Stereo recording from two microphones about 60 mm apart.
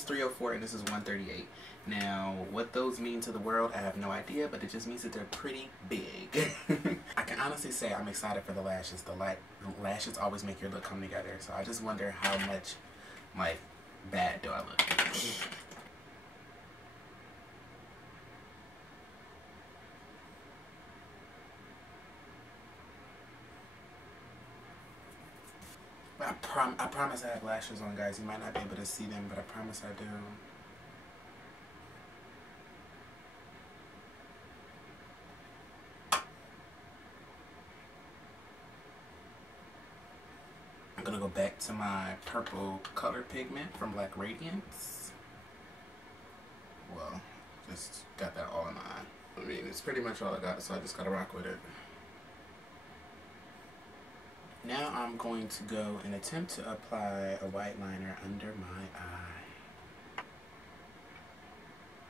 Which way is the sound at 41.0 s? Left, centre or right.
Centre.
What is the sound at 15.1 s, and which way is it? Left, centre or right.
Speech, centre.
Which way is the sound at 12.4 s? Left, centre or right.
Centre.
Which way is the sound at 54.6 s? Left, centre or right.
Centre.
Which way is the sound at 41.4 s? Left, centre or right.
Centre.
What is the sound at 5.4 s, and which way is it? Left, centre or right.
Speech, centre.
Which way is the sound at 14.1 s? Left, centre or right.
Centre.